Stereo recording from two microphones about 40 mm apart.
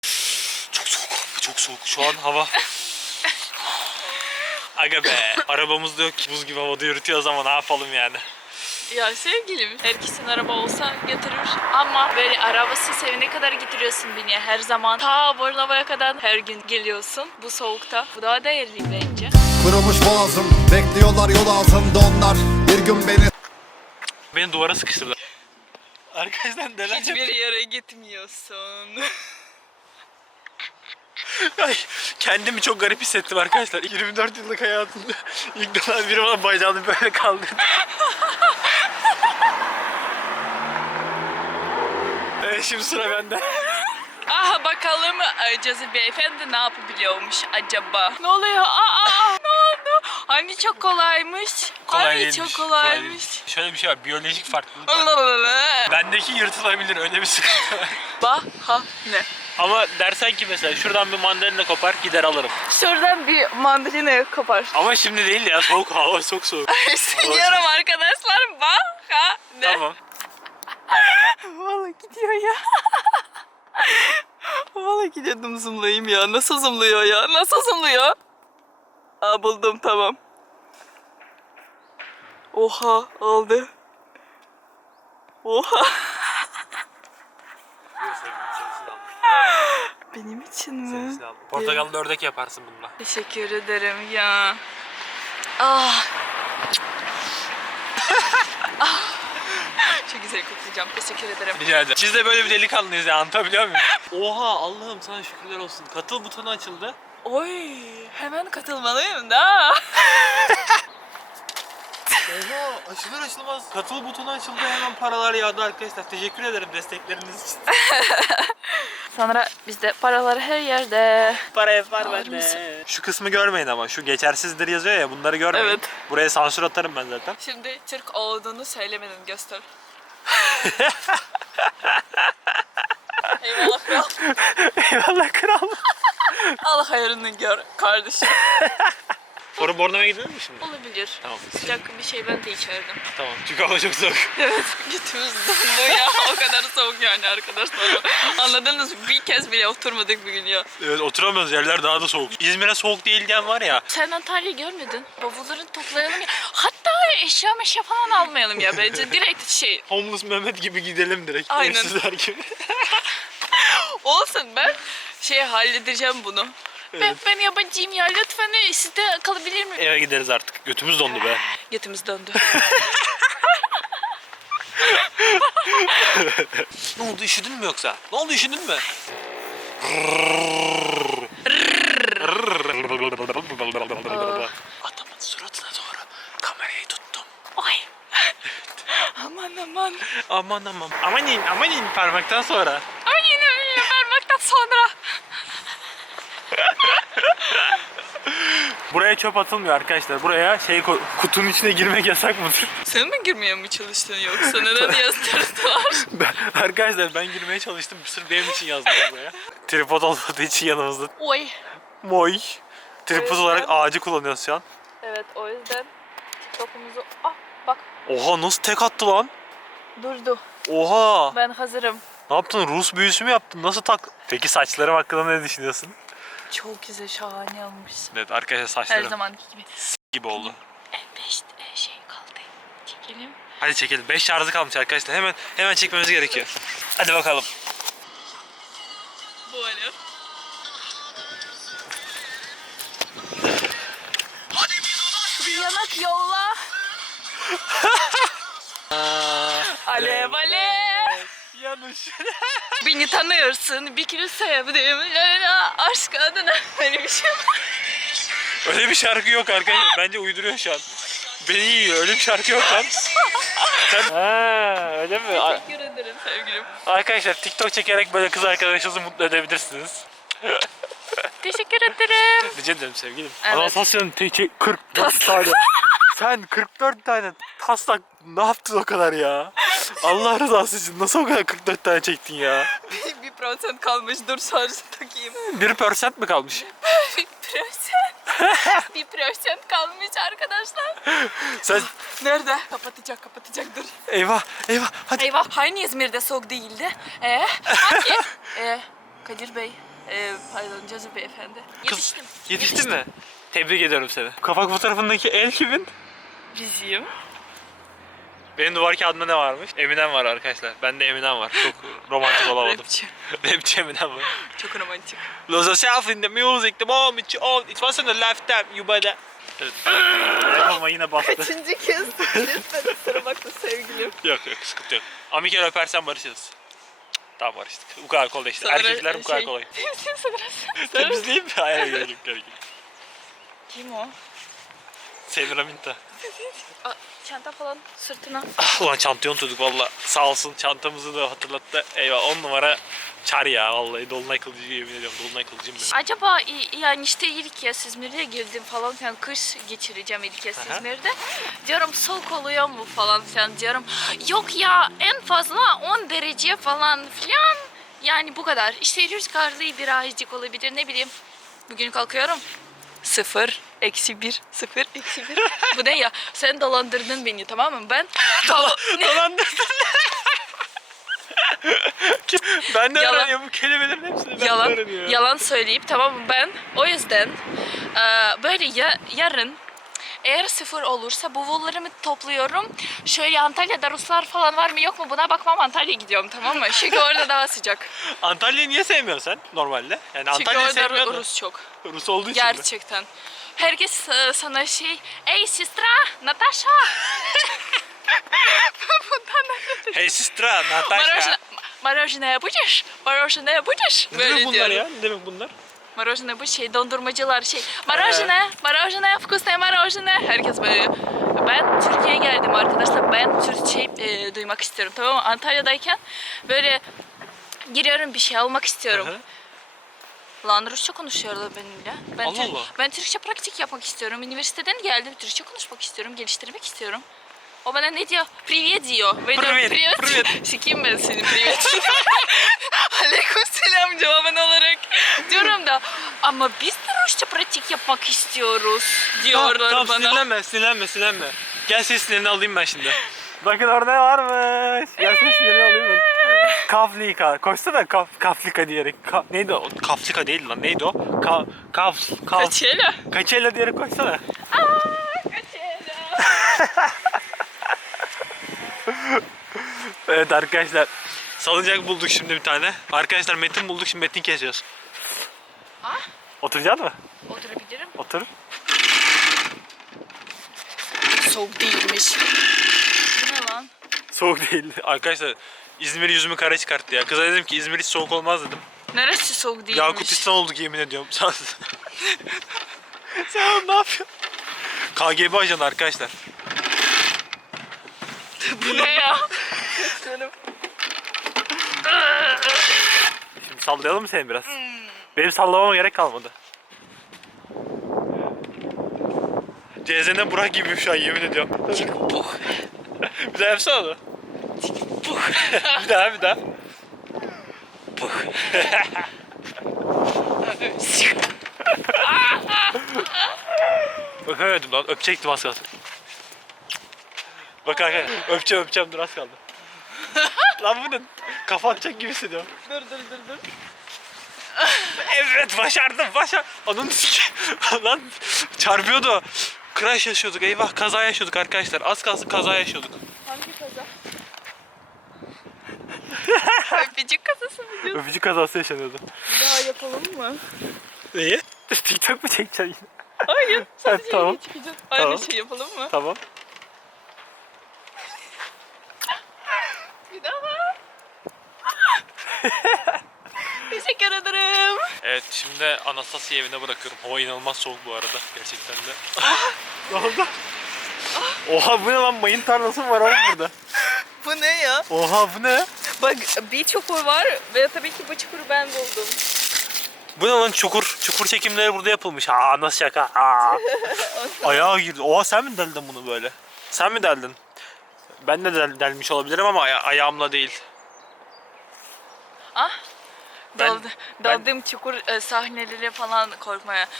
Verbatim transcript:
Çok soğuk. Çok soğuk. Şu an hava. Aga be. Arabamız da yok ki. Buz gibi havada yürütüyoruz ama ne yapalım yani. Ya sevgilim, herkesin araba olsa getirir ama böyle arabasız evine kadar getiriyorsun beni her zaman. Ta Bornova'ya kadar her gün geliyorsun bu soğukta. Bu daha değerli bence. Kırılmış boğazım, bekliyorlar yol altında onlar. Bir gün beni... Beni duvara sıkıştırdılar. Arkadaşlar neler... Hiçbir yere gitmiyorsun. Ay, kendimi çok garip hissettim arkadaşlar. yirmi dört yıllık hayatımda ilk defa biri bana bacağını böyle kaldırdı. Evet, şimdi sıra bende. Aha, bakalım Cazi beyefendi ne yapabiliyormuş acaba? Ne oluyor? Aa, ne oldu? Hani çok kolaymış. Kolay Ay değilmiş. Çok kolaymış. Kolay Şöyle bir şey var, biyolojik farklılık var. Bendeki yırtılabilir, öyle bir sıkıntı var. Bah ha ne? Ama dersen ki mesela şuradan bir mandalina kopar, gider alırım. Şuradan bir mandalina kopar. Ama şimdi değil ya, soğuk, hava çok soğuk. Siniyorum arkadaşlar, bah ha ne? Tamam. Vallahi gidiyor ya. Vallahi gidiyordum, zoomlayayım ya. Nasıl zoomluyor ya? Nasıl zoomluyor? Aa, buldum, tamam. Oha, aldı. Oha. Benim için mi? Portakallı ördek yaparsın bununla. Teşekkür ederim ya. Ah. Ah. Çok güzel koklayacağım. Teşekkür ederim. Rica ederim. Siz de böyle bir delikanlıyız ya, anlatabiliyor muyum? Oha, Allah'ım sana şükürler olsun. Katıl butonu açıldı. Oy, hemen katılmalıyım da. Oha, açılır açılmaz katıl butonu açıldı, hemen paralar yağdı arkadaşlar. Teşekkür ederim destekleriniz için. Sonra bizde paralar her yerde. Para hep var bende. Şu kısmı görmeyin ama, şu geçersizdir yazıyor ya, bunları görmeyin. Evet. Buraya sansür atarım ben zaten. Şimdi Türk olduğunu söylemedin, göster. Eyvallah kral. Eyvallah kral. Allah hayrını gör kardeşim. Sonra Bornova'ya gidelim mi şimdi? Olabilir. Tamam. Sıcak bir şey ben de içerdim. Tamam. Çünkü hava çok soğuk. Evet. Götümüz dondu ya. O kadar soğuk yani arkadaşlar. Anladınız mı? Bir kez bile oturmadık bugün ya. Evet, oturamıyoruz. Yerler daha da soğuk. İzmir'e soğuk değil diyen var ya. Sen Antalya'yı görmedin Bavulları toplayalım ya. Hatta eşya meşya falan almayalım ya bence. Direkt şey. Homeless Mehmet gibi gidelim direkt. Aynen. Evsizler gibi. Olsun, ben şey halledeceğim bunu. Evet. Ben, ben yabancıyım ya, lütfen sizde kalabilir miyim? Eve gideriz artık. Götümüz dondu be. Götümüz dondu. Ne oldu, üşüdün mü yoksa? Ne oldu, üşüdün mü? Adamın suratına doğru kamerayı tuttum. Ay. Aman aman. Aman aman. Amanin amanin parmaktan sonra. Amanin amanin parmaktan sonra. Buraya çöp atılmıyor arkadaşlar. Buraya şey kutunun içine girmek yasak mıdır? Sen mi girmeye mi çalıştın yoksa neden yazdırdılar? Ben, arkadaşlar ben girmeye çalıştım. Sırf benim için yazdım buraya. Tripod olmadığı için yanımızda. Oy. Moy. Tripod olarak ağacı kullanıyoruz şu an. Evet, o yüzden topumuzu... Ah bak. Oha, nasıl tek attı lan? Durdu. Oha. Ben hazırım. Ne yaptın? Rus büyüsü mü yaptın? Nasıl tak? Peki saçlarım hakkında ne düşünüyorsun? Çok güzel, şahane olmuş. Evet arkadaşlar, saçlarım her zamanki gibi gibi oldu. beş şey kaldı. Çekelim. Hadi çekelim. beş şarjı kalmış arkadaşlar. Hemen hemen çekmemiz gerekiyor. Hadi bakalım. Bu ne? Bir yanak yolla. Alev alev. Yanlış. Beni tanıyorsun, bir kilo sevdim. Aşk adına öyle bir şey var. Öyle bir şarkı yok arkadaşlar. Bence uyduruyor şu an. Beni yiyor. Öyle bir şarkı yok lan. Sen... Ha, öyle mi? Teşekkür ederim sevgilim. Arkadaşlar TikTok çekerek böyle kız arkadaşınızı mutlu edebilirsiniz. Teşekkür ederim. Rica ederim sevgilim. Evet. Anastasyon kırk dört tane. Sen kırk dört tane taslak ne yaptın o kadar ya? Allah rızası için nasıl o kadar kırk dört tane çektin ya? Bir prosent kalmış, dur şarjı takayım. Bir prosent mi kalmış? Bir prosent. Bir prosent kalmış arkadaşlar. Sen... Nerede? Kapatacak, kapatacak, dur. Eyvah, eyvah, hadi. Eyvah, hani İzmir'de soğuk değildi? Ee, hangi? ee, Kadir Bey, ee, pardon Cazu Beyefendi. Yetiştim. Kız, yetiştin Yetiştim. mi? Tebrik ediyorum seni. Kapak fotoğrafındaki el kimin? Bizim. Benim duvar kağıdımda ne varmış? Eminem var arkadaşlar. Bende Eminem var. Çok romantik olamadım. Rapçi. Rapçi Eminem var. Çok romantik. Lose yourself in the music, the moment you own. It wasn't a lifetime, you better. Evet. Ama yine bastı. Kaçıncı kez lütfen sarılmakla sevgilim. Yok yok, sıkıntı yok. Ama bir kere öpersen barışırız. Tamam barıştık. Bu kadar kolay işte. Sanırım erkekler bu kadar şey, kolay. Temizleyeyim sanırım. Temizleyeyim mi? Hayır gerek yok gerek yok. Kim o? Semiraminta. Aa, çanta falan sırtına. Ah, ulan çantayı unuttuk valla. Sağ olsun çantamızı da hatırlattı. Eyvah on numara çar ya vallahi. Dolunay kılıcı yemin ediyorum. Dolunay kılıcım benim. Acaba yani işte ilk kez İzmir'e girdim falan yani kış geçireceğim ilk kez İzmir'de. Diyorum soğuk oluyor mu falan filan diyorum. Yok ya en fazla on derece falan filan. Yani bu kadar. İşte rüzgarlı birazcık olabilir ne bileyim. Bugün kalkıyorum. Sıfır, eksi bir, sıfır, eksi bir. Bu ne ya? Sen dolandırdın beni tamam mı? Ben dolandırdın. Ben de yalan, öğreniyorum bu kelimelerin hepsini ben yalan, de öğreniyorum. Yalan söyleyip tamam mı? Ben o yüzden e, böyle ya, yarın eğer sıfır olursa bavullarımı topluyorum. Şöyle Antalya'da Ruslar falan var mı yok mu buna bakmam Antalya'ya gidiyorum tamam mı? Çünkü orada daha sıcak. Antalya'yı niye sevmiyorsun sen normalde? Yani Antalya'yı sevmiyorsun. Çünkü orada Rus çok. Rus olduğu için gerçekten. Mi? Herkes sana şey, ey sistra, Natasha. Hey sistra, Natasha. Мороженое будешь? Мороженое будешь? Ne demek bunlar ya? Ne demek bunlar? Mороженое bu şey dondurmacılar şey. Mороженое, mороженое, вкусное mороженое. Herkes böyle. Ben Türkiye'ye geldim arkadaşlar. Ben Türkçe e, duymak istiyorum. Tamam mı? Antalya'dayken böyle giriyorum bir şey almak istiyorum. Hı-hı. Lan Rusça konuşuyorlar benimle. Ben, Allah Allah. Ben Türkçe pratik yapmak istiyorum. Üniversiteden geldim. Türkçe konuşmak istiyorum. Geliştirmek istiyorum. O bana ne diyor? Привет diyor. Привет. Привет. Sikeyim ben senin привет. Aleykümselam cevabın olarak. Diyorum da ama biz de Rusça pratik yapmak istiyoruz diyorlar tamam, tamam, bana. Sinirlenme, sinirlenme, sinirlenme. Gel seslerini alayım ben şimdi. Bakın orada ne varmış. Gel seslerini alayım ben. Kaflika. Koşsana kaf, kaflika diyerek. Ka, neydi o? Kaflika değil lan. Neydi o? Ka, kaf, kaf. Kaçela. Kaçela diyerek koşsana. Aa, kaçela. Evet arkadaşlar. Salıncak bulduk şimdi bir tane. Arkadaşlar Metin bulduk şimdi Metin kesiyoruz. Ha? Oturacaksın mı? Oturabilirim. Otur. Soğuk değilmiş. Bu ne lan? Soğuk değil. Arkadaşlar İzmir yüzümü kara çıkarttı ya. Kıza dedim ki İzmir hiç soğuk olmaz dedim. Neresi soğuk değilmiş? Yakutistan olduk yemin ediyorum. Sen, sen ne yapıyorsun? K G B ajanı arkadaşlar. Bu ne ya? Şimdi sallayalım mı seni biraz? Hmm. Benim sallamama gerek kalmadı. C Z N Burak gibi şu an yemin ediyorum. Çıkbuh. Bir daha yapsana onu. Çıkbuh. Bir daha bir daha. Buh. Öpemedim lan, öpecektim az kalsın. Bak arkadaşlar, öpeceğim öpeceğim dur az kaldı. Lan bu ne? Kafa atacak gibisin ya. Dur dur dur dur. Evet başardım başar. Onun lan çarpıyordu. Crash yaşıyorduk eyvah kaza yaşıyorduk arkadaşlar. Az kalsın kaza yaşıyorduk. Hangi kaza? Öpücük kazası mı diyorsun? Öpücük kazası yaşanıyordu. Bir daha yapalım mı? Neyi? TikTok mu çekeceksin yine? Hayır sadece evet, tamam. Çıkacağız. Aynı tamam. Şey yapalım mı? Tamam. Bir daha. Teşekkür ederim. Evet şimdi Anastasia evine bırakıyorum. Hava inanılmaz soğuk bu arada gerçekten de. Ne oldu? Oha bu ne lan, mayın tarlası mı var oğlum burada? Bu ne ya? Oha bu ne? Bak bir çukur var ve tabii ki bu çukuru ben buldum. Bu ne lan, çukur? Çukur çekimleri burada yapılmış. Ha nasıl şaka? Aa. Ayağa girdi. Oha sen mi deldin bunu böyle? Sen mi deldin? Ben de del delmiş olabilirim ama aya ayağımla değil. Ah? Ben, Daldı, daldığım ben... çukur e, sahneleri falan korkmaya.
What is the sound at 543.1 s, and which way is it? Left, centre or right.
Speech, left.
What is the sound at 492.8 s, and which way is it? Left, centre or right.
Music, right.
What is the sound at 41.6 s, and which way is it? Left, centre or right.
Vehicle, left.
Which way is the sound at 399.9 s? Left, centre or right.
Centre.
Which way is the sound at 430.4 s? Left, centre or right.
Left.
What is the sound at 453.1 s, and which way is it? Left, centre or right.
Speech, right.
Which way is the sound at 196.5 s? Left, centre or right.
Centre.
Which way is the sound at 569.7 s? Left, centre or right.
Right.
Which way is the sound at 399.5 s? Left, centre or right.
Centre.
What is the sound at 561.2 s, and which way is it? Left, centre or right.
Speech, centre.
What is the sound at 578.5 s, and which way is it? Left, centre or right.
Speech, centre.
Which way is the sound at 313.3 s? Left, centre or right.
Centre.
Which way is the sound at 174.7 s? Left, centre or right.
Centre.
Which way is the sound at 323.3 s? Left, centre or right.
Right.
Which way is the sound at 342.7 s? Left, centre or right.
Right.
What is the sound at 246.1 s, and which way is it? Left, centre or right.
Speech, left.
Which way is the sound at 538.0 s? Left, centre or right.
Right.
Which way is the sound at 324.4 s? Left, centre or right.
Centre.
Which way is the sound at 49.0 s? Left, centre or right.
Centre.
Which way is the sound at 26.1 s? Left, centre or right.
Left.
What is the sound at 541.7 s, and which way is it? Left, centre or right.
Speech, left.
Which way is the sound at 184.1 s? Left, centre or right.
Left.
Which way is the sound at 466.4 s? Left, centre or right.
Left.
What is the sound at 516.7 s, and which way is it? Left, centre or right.
Walk, centre.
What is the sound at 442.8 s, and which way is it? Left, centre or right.
Speech, left.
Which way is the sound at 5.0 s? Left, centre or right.
Centre.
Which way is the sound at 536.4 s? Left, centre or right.
Right.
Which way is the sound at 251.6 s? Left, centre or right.
Left.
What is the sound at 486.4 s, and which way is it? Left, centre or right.
Mechanisms, right.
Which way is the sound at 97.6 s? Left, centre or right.
Centre.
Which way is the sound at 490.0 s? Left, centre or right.
Centre.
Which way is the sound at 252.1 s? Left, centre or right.
Centre.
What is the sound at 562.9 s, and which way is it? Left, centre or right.
Speech, left.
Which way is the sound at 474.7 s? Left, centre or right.
Left.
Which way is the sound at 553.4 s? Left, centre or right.
Right.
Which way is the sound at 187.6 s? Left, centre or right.
Centre.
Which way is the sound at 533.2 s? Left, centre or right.
Left.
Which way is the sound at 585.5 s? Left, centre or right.
Left.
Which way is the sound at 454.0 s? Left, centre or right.
Right.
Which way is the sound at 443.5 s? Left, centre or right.
Right.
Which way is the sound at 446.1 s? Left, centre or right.
Right.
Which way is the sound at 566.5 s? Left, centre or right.
Left.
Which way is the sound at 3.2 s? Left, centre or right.
Centre.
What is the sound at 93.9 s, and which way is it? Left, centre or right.
Speech, centre.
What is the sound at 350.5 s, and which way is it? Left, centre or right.
Speech, centre.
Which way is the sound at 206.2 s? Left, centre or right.
Left.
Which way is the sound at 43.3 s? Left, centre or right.
Right.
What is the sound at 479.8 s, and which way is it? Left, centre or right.
Speech, centre.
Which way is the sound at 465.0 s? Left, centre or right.
Left.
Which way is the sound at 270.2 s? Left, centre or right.
Centre.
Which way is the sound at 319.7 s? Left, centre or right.
Right.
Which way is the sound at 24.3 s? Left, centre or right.
Right.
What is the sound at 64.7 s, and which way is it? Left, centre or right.
Speech, right.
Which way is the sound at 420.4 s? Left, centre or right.
Centre.